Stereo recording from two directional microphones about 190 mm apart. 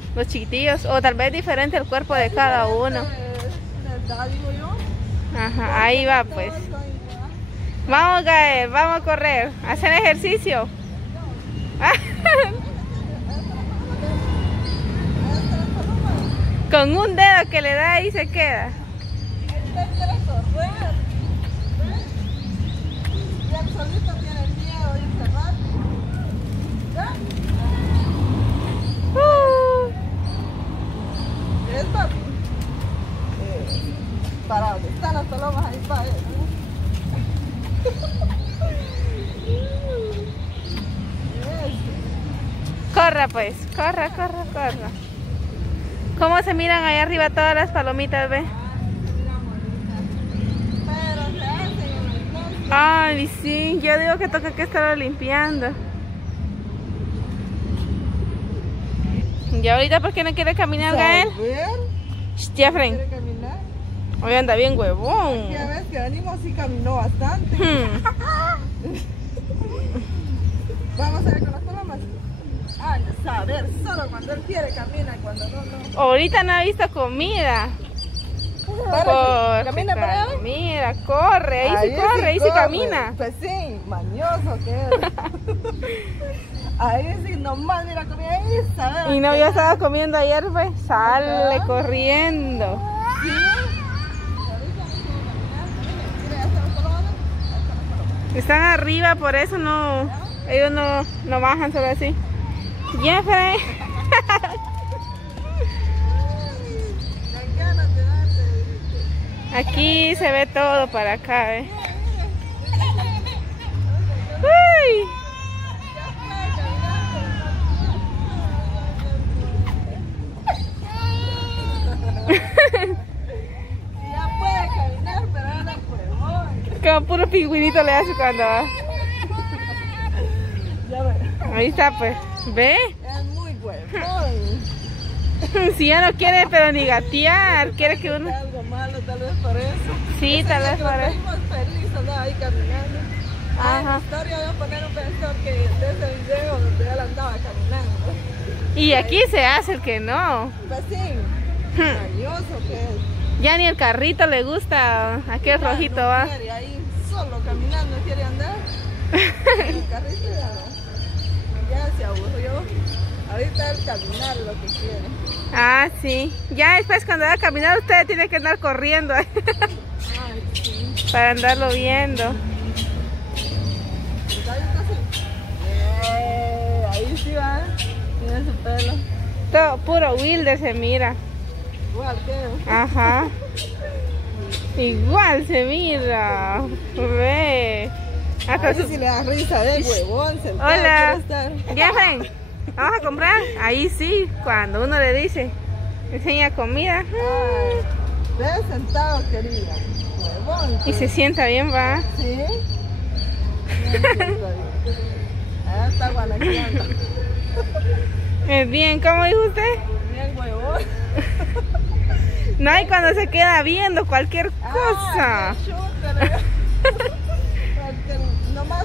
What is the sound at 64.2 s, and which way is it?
A woman's voice, 5° right (ahead or behind).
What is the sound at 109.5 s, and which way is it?
Speech, 10° right (ahead or behind).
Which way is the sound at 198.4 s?
15° left (ahead or behind).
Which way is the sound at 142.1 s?
5° right (ahead or behind).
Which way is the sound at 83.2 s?
Centre (ahead or behind).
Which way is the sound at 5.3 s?
5° right (ahead or behind).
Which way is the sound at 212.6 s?
10° right (ahead or behind).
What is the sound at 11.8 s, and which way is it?
Speech, 5° right (ahead or behind).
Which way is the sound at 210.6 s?
Centre (ahead or behind).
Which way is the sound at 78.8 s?
5° right (ahead or behind).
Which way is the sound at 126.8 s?
10° right (ahead or behind).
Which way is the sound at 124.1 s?
5° right (ahead or behind).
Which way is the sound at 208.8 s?
15° right (ahead or behind).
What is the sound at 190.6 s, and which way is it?
A woman's voice, 10° right (ahead or behind).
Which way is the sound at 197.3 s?
Centre (ahead or behind).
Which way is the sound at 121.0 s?
Centre (ahead or behind).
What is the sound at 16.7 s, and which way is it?
Speech, 5° right (ahead or behind).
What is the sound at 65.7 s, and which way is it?
Speech, 5° right (ahead or behind).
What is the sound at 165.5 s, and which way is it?
Speech, 5° right (ahead or behind).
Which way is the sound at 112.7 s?
50° right (ahead or behind).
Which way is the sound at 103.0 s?
10° right (ahead or behind).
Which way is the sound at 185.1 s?
20° right (ahead or behind).